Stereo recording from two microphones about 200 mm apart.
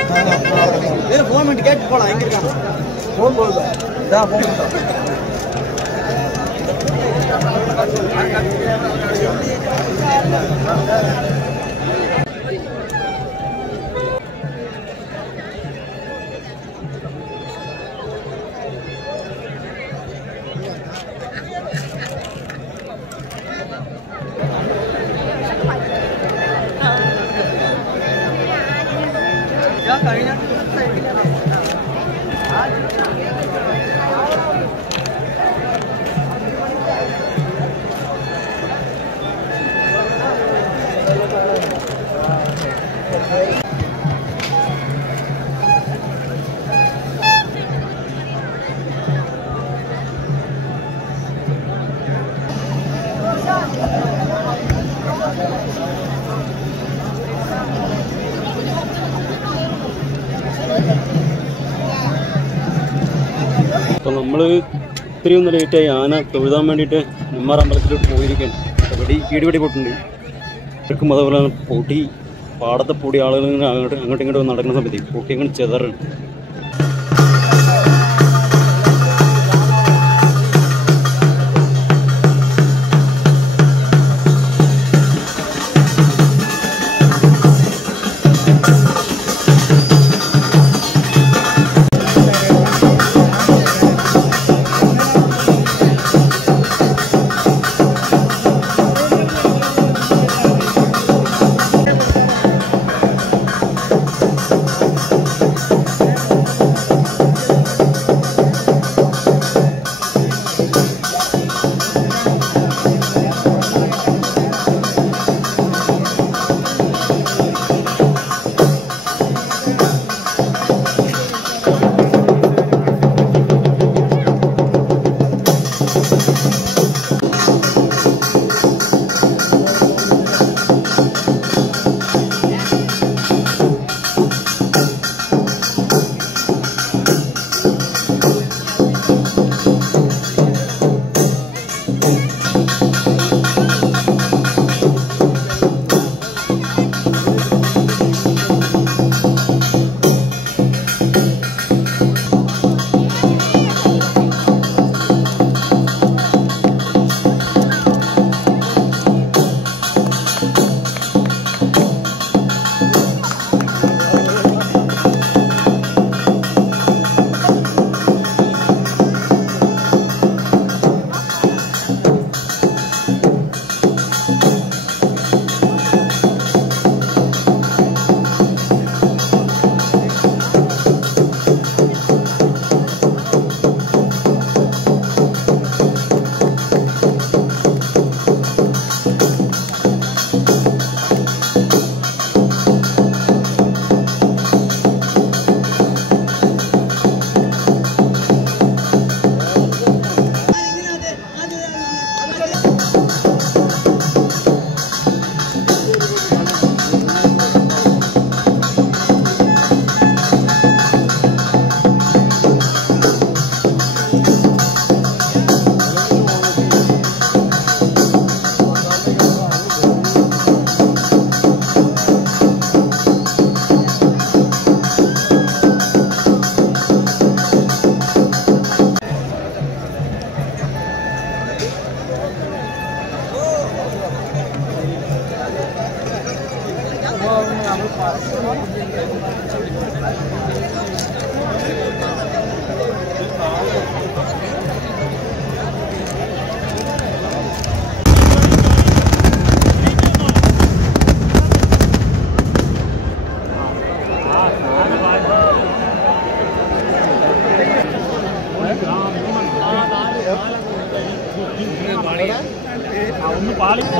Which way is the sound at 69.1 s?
Centre (ahead or behind).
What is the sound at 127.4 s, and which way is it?
Music, 15° right (ahead or behind).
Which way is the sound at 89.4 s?
Centre (ahead or behind).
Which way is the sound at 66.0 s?
5° right (ahead or behind).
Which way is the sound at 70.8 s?
5° right (ahead or behind).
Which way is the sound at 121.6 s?
Centre (ahead or behind).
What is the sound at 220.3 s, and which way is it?
Music, 25° right (ahead or behind).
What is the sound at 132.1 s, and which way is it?
Music, 15° right (ahead or behind).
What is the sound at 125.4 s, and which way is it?
Music, centre (ahead or behind).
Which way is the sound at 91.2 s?
Centre (ahead or behind).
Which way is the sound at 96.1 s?
Centre (ahead or behind).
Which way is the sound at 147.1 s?
10° left (ahead or behind).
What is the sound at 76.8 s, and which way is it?
Music, centre (ahead or behind).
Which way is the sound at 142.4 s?
5° right (ahead or behind).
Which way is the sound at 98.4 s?
Centre (ahead or behind).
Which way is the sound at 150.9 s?
45° right (ahead or behind).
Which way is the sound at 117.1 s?
Centre (ahead or behind).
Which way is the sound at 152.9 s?
30° right (ahead or behind).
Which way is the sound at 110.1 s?
Centre (ahead or behind).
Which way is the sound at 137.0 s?
15° right (ahead or behind).